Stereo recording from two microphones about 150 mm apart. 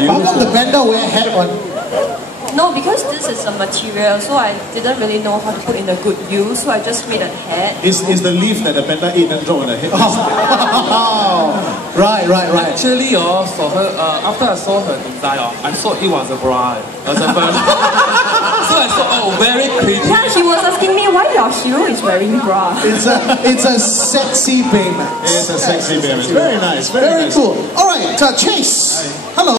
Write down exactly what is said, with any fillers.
How come the blender wear hat on? No, because this is a material, so I didn't really know how to put in a good use, so I just made a hat. Is is the leaf that the panda ate and dropped on the head? Oh. Right, right, right. Actually, oh, for her, uh, after I saw her design, oh, I thought it was a bra. As a first. So I thought, oh, very pretty. Yeah, she was asking me why your hero is wearing bra. It's a, it's a sexy Baymax. It's a sexy Baymax. Very nice, very, very nice. Cool. All right, uh, Chase. Hi. Hello.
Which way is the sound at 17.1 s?
15° right (ahead or behind).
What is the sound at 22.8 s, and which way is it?
Speech, 15° right (ahead or behind).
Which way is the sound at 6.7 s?
15° right (ahead or behind).